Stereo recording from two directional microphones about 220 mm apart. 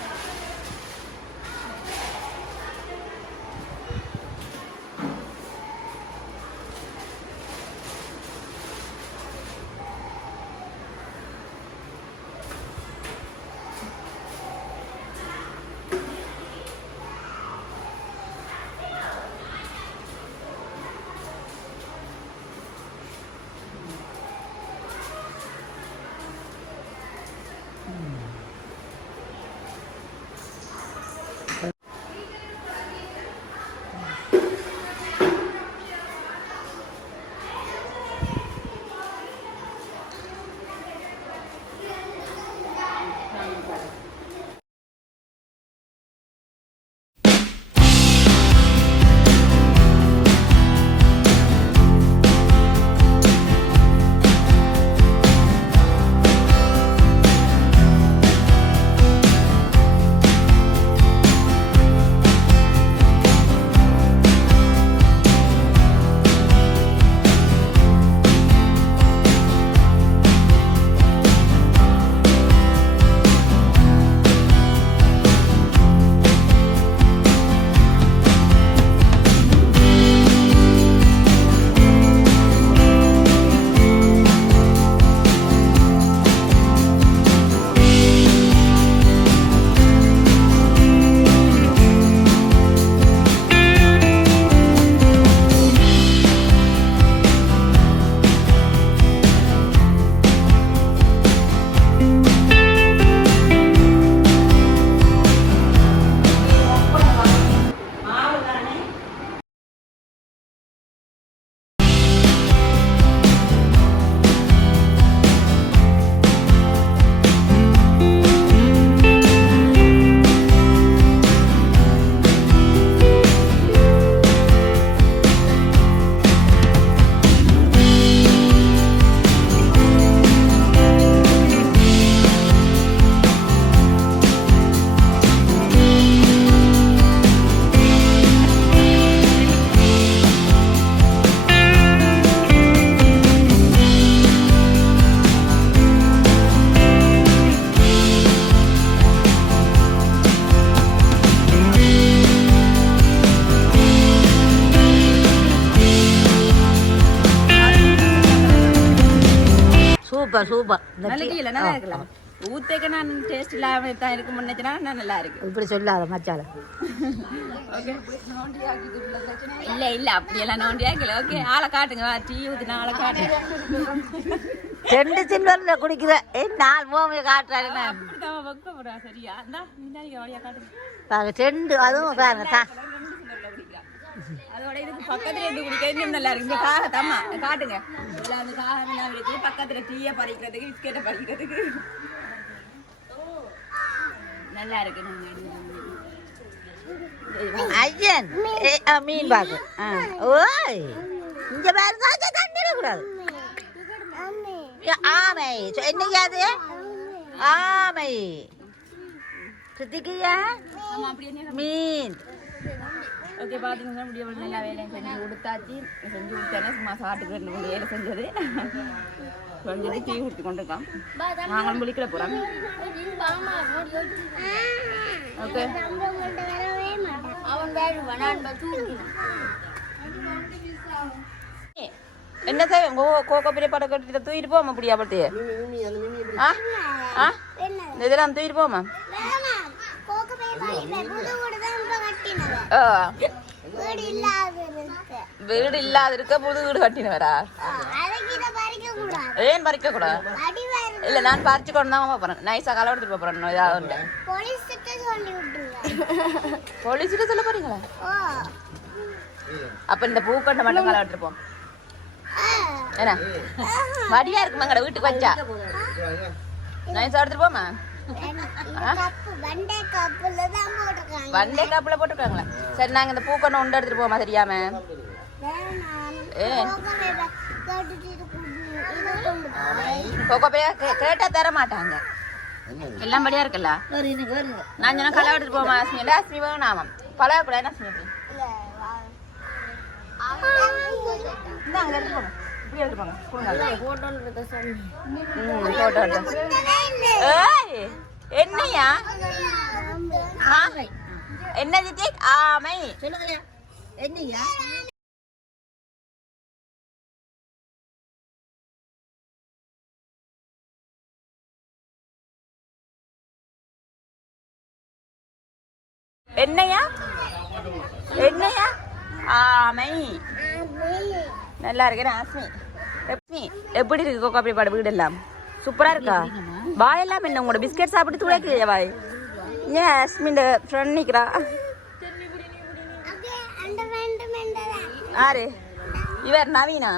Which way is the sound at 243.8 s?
Centre (ahead or behind).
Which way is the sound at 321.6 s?
10° right (ahead or behind).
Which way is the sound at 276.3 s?
Centre (ahead or behind).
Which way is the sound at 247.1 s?
Centre (ahead or behind).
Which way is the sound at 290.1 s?
Centre (ahead or behind).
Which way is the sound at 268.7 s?
5° left (ahead or behind).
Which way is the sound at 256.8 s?
Centre (ahead or behind).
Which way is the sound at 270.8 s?
Centre (ahead or behind).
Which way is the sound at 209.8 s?
5° right (ahead or behind).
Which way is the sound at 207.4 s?
5° right (ahead or behind).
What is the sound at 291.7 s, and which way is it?
A woman's voice, centre (ahead or behind).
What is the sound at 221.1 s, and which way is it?
A woman's voice, 25° right (ahead or behind).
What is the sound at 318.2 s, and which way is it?
Children playing, 10° right (ahead or behind).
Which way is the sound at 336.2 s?
5° left (ahead or behind).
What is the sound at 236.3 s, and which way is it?
A man's voice, centre (ahead or behind).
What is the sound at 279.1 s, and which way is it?
Speech, 25° right (ahead or behind).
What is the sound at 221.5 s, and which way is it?
Speech, 5° right (ahead or behind).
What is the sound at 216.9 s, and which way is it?
Speech, 10° right (ahead or behind).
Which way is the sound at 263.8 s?
5° right (ahead or behind).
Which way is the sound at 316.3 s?
5° right (ahead or behind).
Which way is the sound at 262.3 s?
Centre (ahead or behind).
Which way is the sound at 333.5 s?
Centre (ahead or behind).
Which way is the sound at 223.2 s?
25° right (ahead or behind).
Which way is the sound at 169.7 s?
5° right (ahead or behind).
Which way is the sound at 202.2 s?
15° right (ahead or behind).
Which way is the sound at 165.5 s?
10° right (ahead or behind).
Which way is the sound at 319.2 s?
5° right (ahead or behind).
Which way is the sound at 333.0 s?
10° left (ahead or behind).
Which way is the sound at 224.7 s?
30° right (ahead or behind).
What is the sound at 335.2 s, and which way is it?
A woman's voice, 15° right (ahead or behind).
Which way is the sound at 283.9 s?
45° right (ahead or behind).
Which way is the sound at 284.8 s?
Centre (ahead or behind).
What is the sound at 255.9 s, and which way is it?
Speech, 20° left (ahead or behind).